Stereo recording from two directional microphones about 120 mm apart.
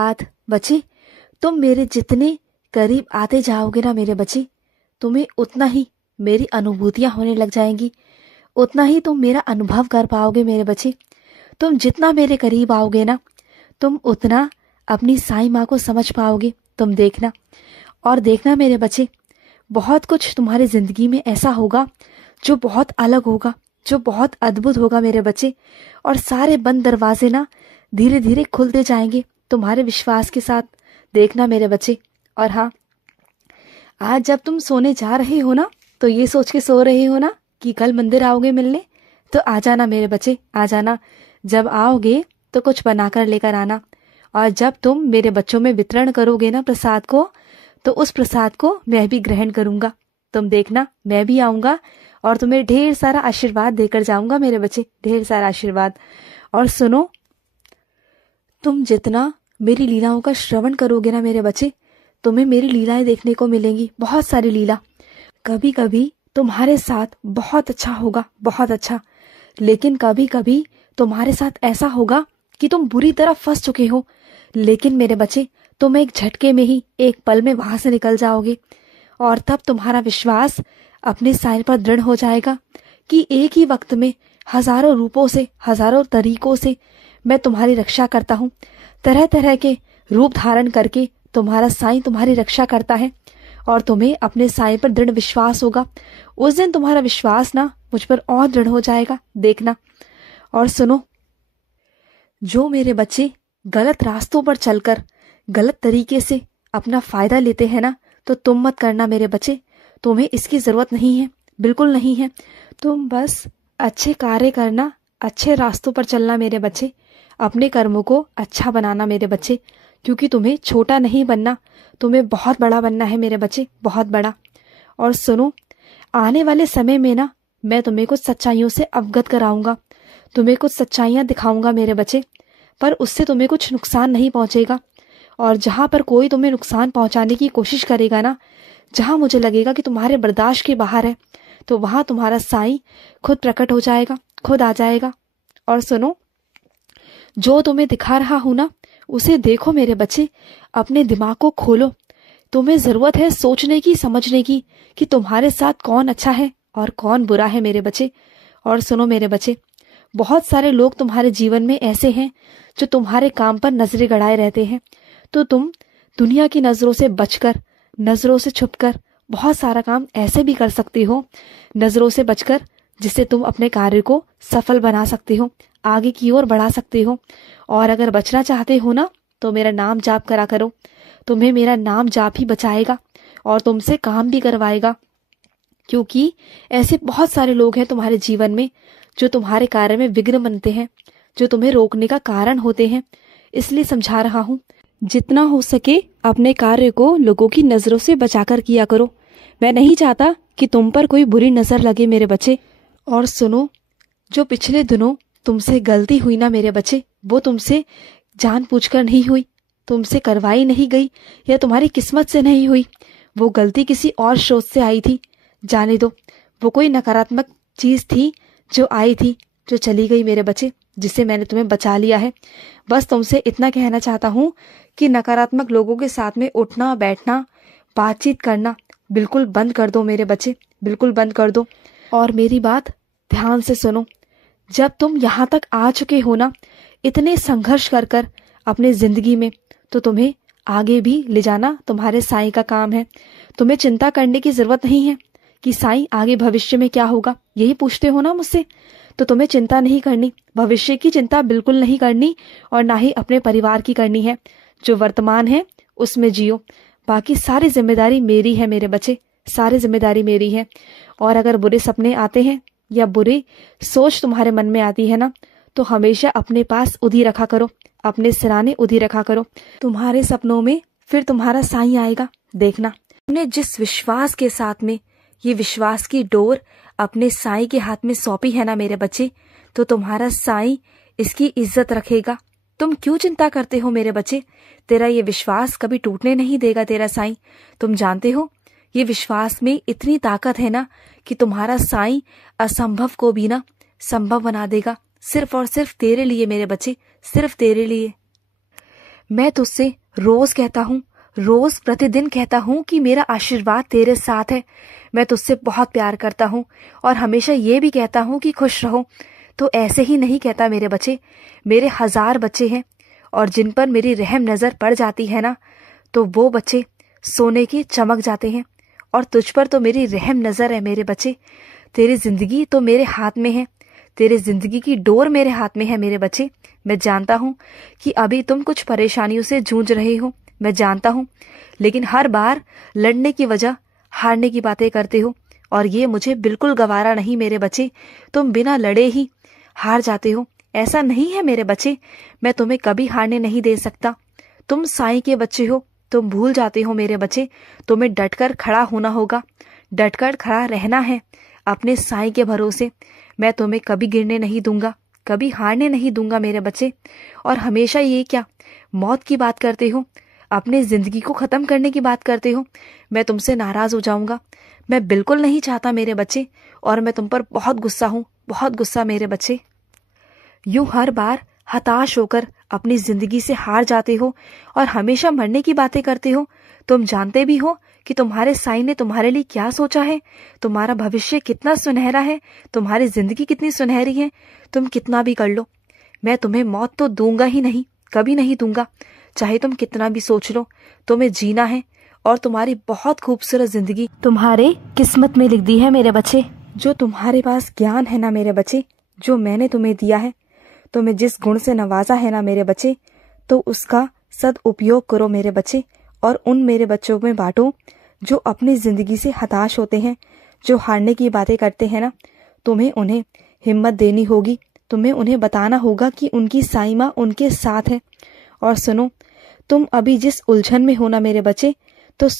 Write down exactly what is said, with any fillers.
बाद बच्चे तुम मेरे जितने करीब आते जाओगे ना मेरे बच्चे, तुम्हें उतना ही मेरी अनुभूतियां होने लग जाएंगी, उतना ही तुम मेरा अनुभव कर पाओगे मेरे बच्चे। तुम जितना मेरे करीब आओगे ना, तुम उतना अपनी साईं माँ को समझ पाओगे। तुम देखना और देखना मेरे बच्चे, बहुत कुछ तुम्हारी जिंदगी में ऐसा होगा जो बहुत अलग होगा, जो बहुत अद्भुत होगा मेरे बच्चे। और सारे बंद दरवाजे ना धीरे धीरे खुलते जाएंगे तुम्हारे विश्वास के साथ। देखना मेरे बच्चे। और हाँ, आज जब तुम सोने जा रहे हो ना, तो ये सोच के सो रहे हो ना कि कल मंदिर आओगे मिलने, तो आ जाना मेरे बच्चे, आ जाना। जब आओगे तो कुछ बनाकर लेकर आना, और जब तुम मेरे बच्चों में वितरण करोगे ना प्रसाद को, तो उस प्रसाद को मैं भी ग्रहण करूंगा। तुम देखना, मैं भी आऊंगा और तुम्हें ढेर सारा आशीर्वाद देकर जाऊंगा मेरे बच्चे, ढेर सारा आशीर्वाद। और सुनो, तुम जितना मेरी लीलाओं का श्रवण करोगे ना मेरे बच्चे, तुम्हें मेरी लीलाएं देखने को मिलेंगी, बहुत सारी लीला। कभी कभी तुम्हारे साथ बहुत अच्छा होगा, बहुत अच्छा, लेकिन कभी कभी तुम्हारे साथ ऐसा होगा कि तुम बुरी तरह फंस चुके हो, लेकिन मेरे बच्चे तुम एक झटके में ही, एक पल में वहां से निकल जाओगे। और तब तुम्हारा विश्वास अपने साईं पर दृढ़ हो जाएगा कि एक ही वक्त में हजारों रूपों से, हजारों तरीकों से मैं तुम्हारी रक्षा करता हूँ। तरह तरह के रूप धारण करके तुम्हारा साईं तुम्हारी रक्षा करता है, और तुम्हें अपने साईं पर दृढ़ विश्वास होगा। उस दिन तुम्हारा विश्वास ना मुझ पर और दृढ़ हो जाएगा, देखना। और सुनो, जो मेरे बच्चे गलत रास्तों पर चलकर गलत तरीके से अपना फायदा लेते हैं ना, तो तुम मत करना मेरे बच्चे, तुम्हें इसकी जरूरत नहीं है, बिल्कुल नहीं है। तुम बस अच्छे कार्य करना, अच्छे रास्तों पर चलना मेरे बच्चे, अपने कर्मों को अच्छा बनाना मेरे बच्चे, क्योंकि तुम्हें छोटा नहीं बनना, तुम्हें बहुत बड़ा बनना है मेरे बच्चे, बहुत बड़ा। और सुनो, आने वाले समय में ना मैं तुम्हें कुछ सच्चाइयों से अवगत कराऊंगा, तुम्हें कुछ सच्चाइयां दिखाऊंगा मेरे बच्चे, पर उससे तुम्हें कुछ नुकसान नहीं पहुंचेगा। और जहां पर कोई तुम्हें नुकसान पहुंचाने की कोशिश करेगा ना, जहां मुझे लगेगा कि तुम्हारे बर्दाश्त के बाहर है, तो वहां तुम्हारा साईं खुद प्रकट हो जाएगा, खुद आ जाएगा। और सुनो, जो तुम्हें दिखा रहा हूं ना, उसे देखो मेरे बच्चे, अपने दिमाग को खोलो। तुम्हें जरूरत है सोचने की, समझने की कि तुम्हारे साथ कौन अच्छा है और कौन बुरा है मेरे बच्चे। और सुनो मेरे बच्चे, बहुत सारे लोग तुम्हारे जीवन में ऐसे हैं जो तुम्हारे काम पर नजरें गड़ाए रहते हैं, तो तुम दुनिया की नजरों से बचकर, नजरों से छुपकर बहुत सारा काम ऐसे भी कर सकते हो, नजरों से बचकर, जिससे तुम अपने कार्य को सफल बना सकते हो, आगे की ओर बढ़ा सकते हो। और अगर बचना चाहते हो ना, तो मेरा नाम जाप करा करो, तुम्हें मेरा नाम जाप ही बचाएगा और तुमसे काम भी करवाएगा। क्योंकि ऐसे बहुत सारे लोग हैं तुम्हारे जीवन में जो तुम्हारे कार्य में विघ्न बनते हैं, जो तुम्हें रोकने का कारण होते हैं। इसलिए समझा रहा हूँ, जितना हो सके अपने कार्य को लोगों की नजरों से बचाकर किया करो। मैं नहीं चाहता कि तुम पर कोई बुरी नजर लगे मेरे बच्चे। और सुनो, जो पिछले दिनों तुमसे गलती हुई ना मेरे बच्चे, वो तुमसे जानबूझकर नहीं हुई, तुमसे करवाई नहीं गई, या तुम्हारी किस्मत से नहीं हुई, वो गलती किसी और स्रोत से आई थी। जाने दो, वो कोई नकारात्मक चीज थी जो आई थी, जो चली गई मेरे बच्चे, जिससे मैंने तुम्हें बचा लिया है। बस तुमसे इतना कहना चाहता हूँ कि नकारात्मक लोगों के साथ में उठना बैठना, बातचीत करना बिल्कुल बंद कर दो मेरे बच्चे, बिल्कुल बंद कर दो। और मेरी बात ध्यान से सुनो, जब तुम यहाँ तक आ चुके हो ना, इतने संघर्ष कर कर अपने जिंदगी में, तो तुम्हें आगे भी ले जाना तुम्हारे साईं का काम है। तुम्हें चिंता करने की जरूरत नहीं है कि साईं आगे भविष्य में क्या होगा, यही पूछते हो ना मुझसे, तो तुम्हें चिंता नहीं करनी, भविष्य की चिंता बिल्कुल नहीं करनी, और ना ही अपने परिवार की करनी है। जो वर्तमान है उसमें जियो, बाकी सारी जिम्मेदारी मेरी है मेरे बच्चे, सारी जिम्मेदारी मेरी है। और अगर बुरे सपने आते हैं या बुरी सोच तुम्हारे मन में आती है ना, तो हमेशा अपने पास उधी रखा करो, अपने सिराने उधी रखा करो। तुम्हारे सपनों में फिर तुम्हारा साईं आएगा, देखना। तुमने जिस विश्वास के साथ में ये विश्वास की डोर अपने साईं के हाथ में सौंपी है ना मेरे बच्चे, तो तुम्हारा साईं इसकी इज्जत रखेगा। तुम क्यों चिंता करते हो मेरे बच्चे, तेरा ये विश्वास कभी टूटने नहीं देगा तेरा साईं। तुम जानते हो ये विश्वास में इतनी ताकत है ना कि तुम्हारा साईं असंभव को भी ना संभव बना देगा, सिर्फ और सिर्फ तेरे लिए मेरे बच्चे, सिर्फ तेरे लिए। मैं तुझसे रोज कहता हूँ, रोज प्रतिदिन कहता हूँ कि मेरा आशीर्वाद तेरे साथ है, मैं तुझसे बहुत प्यार करता हूँ, और हमेशा ये भी कहता हूँ कि खुश रहो। तो ऐसे ही नहीं कहता मेरे बच्चे, मेरे हजार बच्चे हैं, और जिन पर मेरी रहम नजर पड़ जाती है ना, तो वो बच्चे सोने की चमक जाते हैं। और तुझ पर तो मेरी रहम नजर है मेरे बच्चे, तेरी जिंदगी तो मेरे हाथ में है, तेरी जिंदगी की डोर मेरे हाथ में है मेरे बच्चे। मैं जानता हूँ कि अभी तुम कुछ परेशानियों से जूझ रहे हो, मैं जानता हूँ, लेकिन हर बार लड़ने की वजह हारने की बातें करते हो, और ये मुझे बिल्कुल गवारा नहीं मेरे बच्चे। तुम बिना लड़े ही हार जाते हो, ऐसा नहीं है मेरे बच्चे, मैं तुम्हें कभी हारने नहीं दे सकता। तुम साईं के बच्चे हो, तुम भूल जाते हो मेरे बच्चे, तुम्हें डटकर खड़ा होना होगा, डटकर खड़ा रहना है अपने साईं के भरोसे। मैं तुम्हें कभी गिरने नहीं दूंगा, कभी हारने नहीं दूंगा मेरे बच्चे। और हमेशा ये क्या मौत की बात करते हो, अपने जिंदगी को खत्म करने की बात करते हो, मैं तुमसे नाराज हो जाऊंगा, मैं बिल्कुल नहीं चाहता मेरे बच्चे, और मैं तुम पर बहुत गुस्सा हूँ, बहुत गुस्सा मेरे बच्चे। यूं हर बार हताश होकर अपनी जिंदगी से हार जाते हो और हमेशा मरने की बातें करते हो। तुम जानते भी हो कि तुम्हारे साईं ने तुम्हारे लिए क्या सोचा है, तुम्हारा भविष्य कितना सुनहरा है, तुम्हारी जिंदगी कितनी सुनहरी है। तुम कितना भी कर लो, मैं तुम्हें मौत तो दूंगा ही नहीं, कभी नहीं दूंगा, चाहे तुम कितना भी सोच लो। तुम्हें जीना है, और तुम्हारी बहुत खूबसूरत जिंदगी तुम्हारे किस्मत में लिख दी है मेरे बच्चे। जो तुम्हारे पास ज्ञान है ना मेरे बच्चे, जो मैंने तुम्हें दिया है, तुम्हें जिस गुण से नवाजा है ना मेरे बच्चे, तो उसका सदउपयोग करो मेरे बच्चे, और उन मेरे बच्चों में बांटो जो अपनी जिंदगी से हताश होते हैं, जो हारने की बातें करते हैं ना। तुम्हें उन्हें हिम्मत देनी होगी, तुम्हें उन्हें बताना होगा कि उनकी साईं माँ उनके साथ है। और सुनो, तुम अभी जिस उलझन में हो ना मेरे बच्चे, तो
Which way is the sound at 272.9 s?
5° right (ahead or behind).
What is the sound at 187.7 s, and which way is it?
A woman's voice, 30° right (ahead or behind).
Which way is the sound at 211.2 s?
45° right (ahead or behind).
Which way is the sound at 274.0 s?
10° right (ahead or behind).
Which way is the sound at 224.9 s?
5° right (ahead or behind).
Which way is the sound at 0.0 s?
35° right (ahead or behind).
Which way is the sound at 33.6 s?
30° right (ahead or behind).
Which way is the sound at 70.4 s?
35° right (ahead or behind).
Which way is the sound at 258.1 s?
45° right (ahead or behind).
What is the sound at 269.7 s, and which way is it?
A woman's voice, 30° right (ahead or behind).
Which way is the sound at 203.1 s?
30° right (ahead or behind).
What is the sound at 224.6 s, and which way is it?
Speech, 20° right (ahead or behind).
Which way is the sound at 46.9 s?
40° right (ahead or behind).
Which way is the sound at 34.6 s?
30° right (ahead or behind).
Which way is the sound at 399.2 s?
15° right (ahead or behind).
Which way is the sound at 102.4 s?
35° right (ahead or behind).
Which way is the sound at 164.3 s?
40° right (ahead or behind).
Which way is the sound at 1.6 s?
30° right (ahead or behind).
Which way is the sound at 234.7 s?
30° right (ahead or behind).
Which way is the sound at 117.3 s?
35° right (ahead or behind).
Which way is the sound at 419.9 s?
35° right (ahead or behind).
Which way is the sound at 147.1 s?
35° right (ahead or behind).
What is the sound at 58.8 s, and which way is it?
A woman's voice, 40° right (ahead or behind).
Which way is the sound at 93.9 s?
40° right (ahead or behind).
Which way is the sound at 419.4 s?
35° right (ahead or behind).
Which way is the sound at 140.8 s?
35° right (ahead or behind).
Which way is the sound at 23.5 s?
45° right (ahead or behind).